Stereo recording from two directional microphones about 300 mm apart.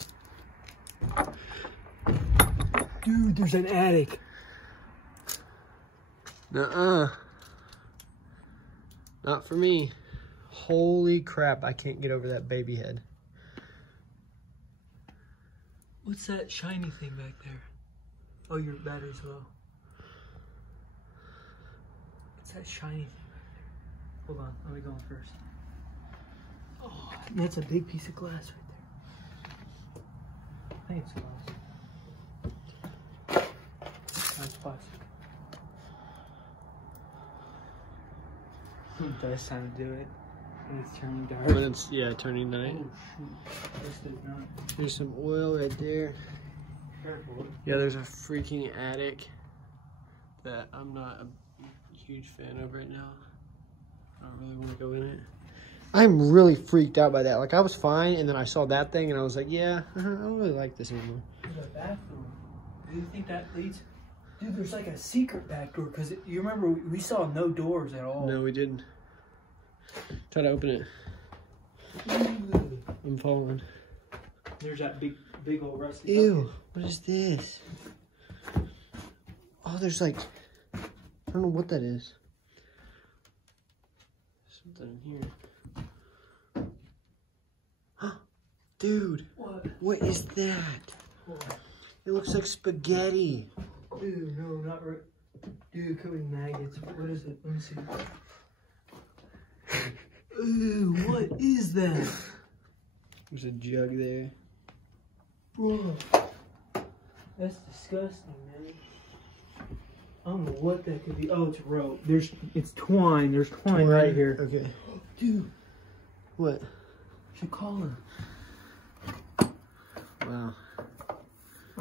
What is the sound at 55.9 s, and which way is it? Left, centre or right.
Speech, centre.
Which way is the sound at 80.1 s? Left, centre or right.
Centre.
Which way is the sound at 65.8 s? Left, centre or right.
Centre.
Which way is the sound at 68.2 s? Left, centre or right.
Centre.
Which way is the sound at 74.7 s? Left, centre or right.
Left.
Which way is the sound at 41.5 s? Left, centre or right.
Centre.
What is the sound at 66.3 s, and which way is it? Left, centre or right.
Speech, centre.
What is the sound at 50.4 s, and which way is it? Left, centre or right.
Speech, centre.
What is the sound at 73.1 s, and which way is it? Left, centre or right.
Speech, right.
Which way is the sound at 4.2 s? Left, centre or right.
Centre.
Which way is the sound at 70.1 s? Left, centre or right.
Centre.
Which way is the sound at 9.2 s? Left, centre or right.
Centre.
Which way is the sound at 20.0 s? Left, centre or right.
Centre.